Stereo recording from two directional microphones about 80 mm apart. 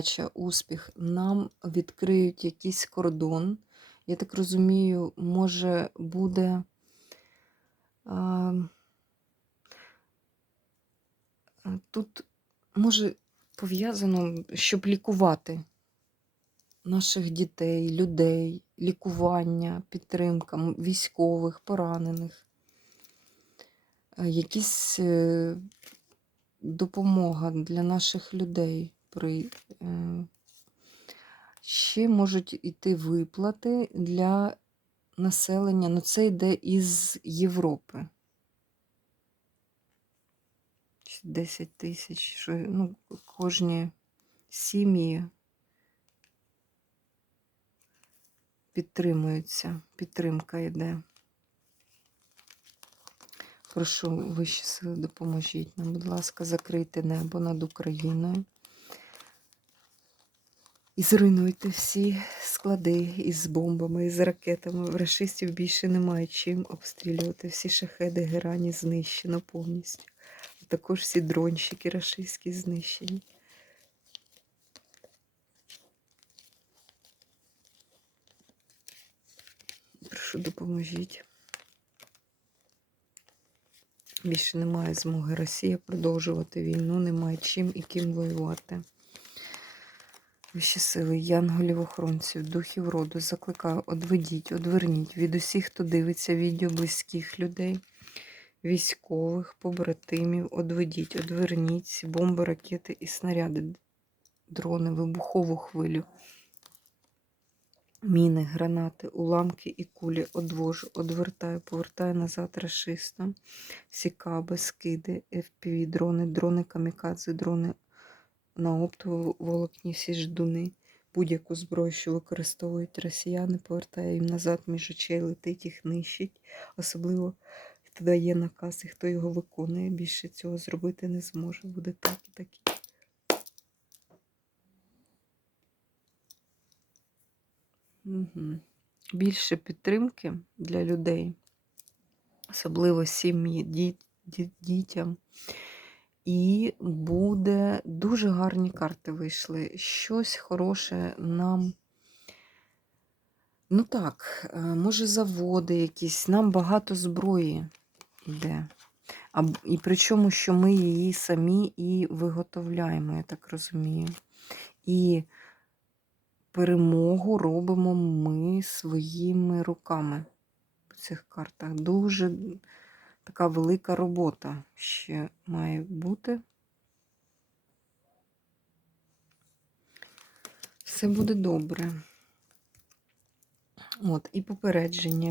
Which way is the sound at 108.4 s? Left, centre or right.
Right.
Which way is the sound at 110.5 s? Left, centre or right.
Right.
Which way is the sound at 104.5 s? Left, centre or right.
Right.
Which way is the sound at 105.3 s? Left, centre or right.
Centre.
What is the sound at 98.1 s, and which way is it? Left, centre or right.
Speech, centre.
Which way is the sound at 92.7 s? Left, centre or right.
Right.